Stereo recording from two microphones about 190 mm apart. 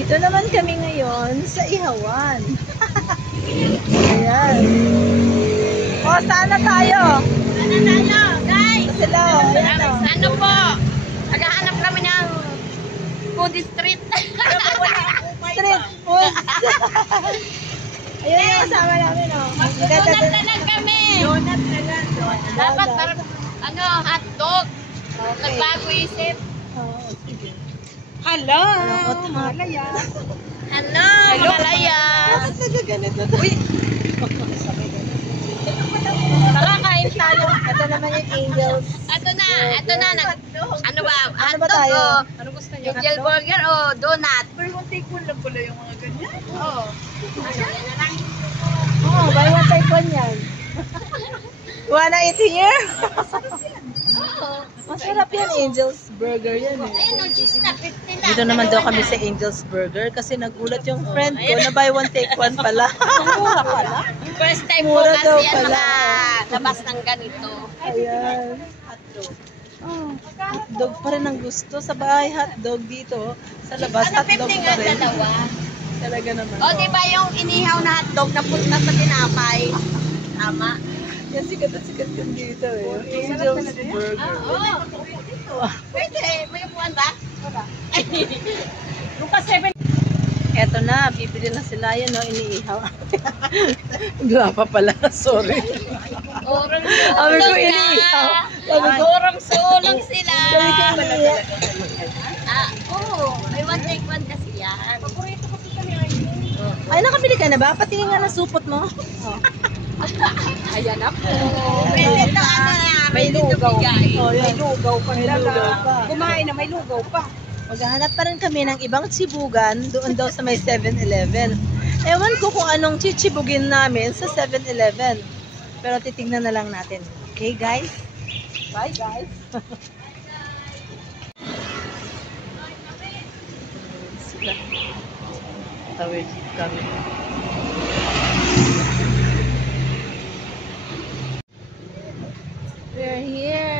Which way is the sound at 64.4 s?
55° left (ahead or behind).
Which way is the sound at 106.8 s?
20° right (ahead or behind).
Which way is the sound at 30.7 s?
70° left (ahead or behind).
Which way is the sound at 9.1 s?
20° right (ahead or behind).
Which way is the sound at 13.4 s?
15° left (ahead or behind).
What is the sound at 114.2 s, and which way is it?
A woman's voice, 30° right (ahead or behind).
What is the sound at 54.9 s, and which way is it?
Speech, 10° right (ahead or behind).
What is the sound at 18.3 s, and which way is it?
Speech, 40° right (ahead or behind).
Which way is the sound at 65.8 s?
15° left (ahead or behind).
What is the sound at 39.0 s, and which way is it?
Speech, 30° left (ahead or behind).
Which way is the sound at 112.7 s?
30° left (ahead or behind).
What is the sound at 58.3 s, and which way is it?
Speech, 5° left (ahead or behind).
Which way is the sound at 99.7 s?
40° left (ahead or behind).